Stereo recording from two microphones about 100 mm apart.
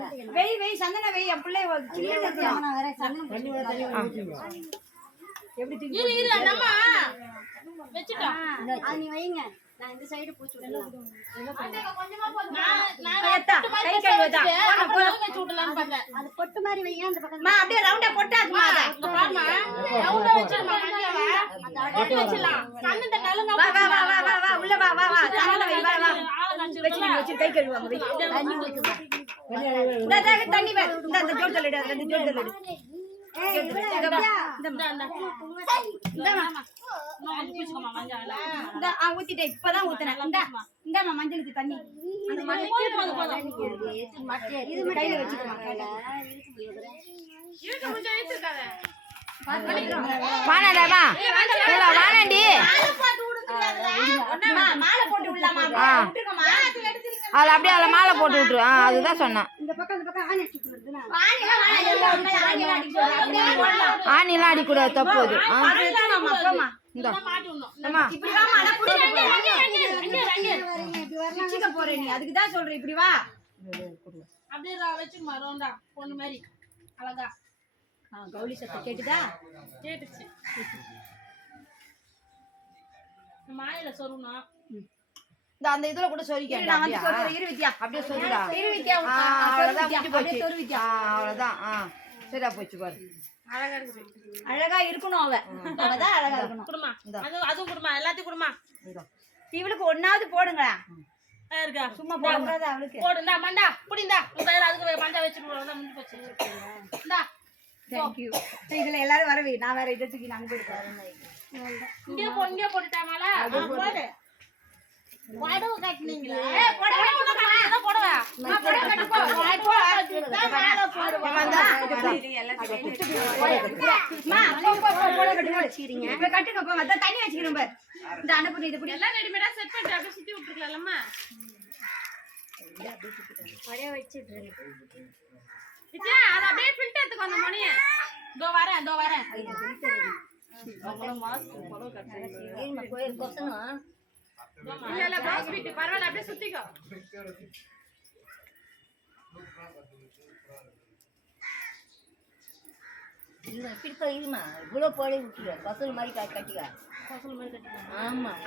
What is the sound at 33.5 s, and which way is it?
A woman's voice, 15° left (ahead or behind).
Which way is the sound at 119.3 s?
20° left (ahead or behind).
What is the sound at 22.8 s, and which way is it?
Speech, 10° left (ahead or behind).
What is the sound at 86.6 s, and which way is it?
A woman's voice, 20° left (ahead or behind).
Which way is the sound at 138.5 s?
30° left (ahead or behind).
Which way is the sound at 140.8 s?
25° left (ahead or behind).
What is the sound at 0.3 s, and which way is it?
A woman's voice, 20° left (ahead or behind).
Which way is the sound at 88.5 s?
25° left (ahead or behind).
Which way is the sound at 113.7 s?
25° left (ahead or behind).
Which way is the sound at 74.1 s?
15° left (ahead or behind).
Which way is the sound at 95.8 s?
35° left (ahead or behind).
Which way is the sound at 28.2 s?
15° left (ahead or behind).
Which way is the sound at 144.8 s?
15° left (ahead or behind).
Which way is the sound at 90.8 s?
15° left (ahead or behind).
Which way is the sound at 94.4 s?
55° left (ahead or behind).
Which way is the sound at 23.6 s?
Centre (ahead or behind).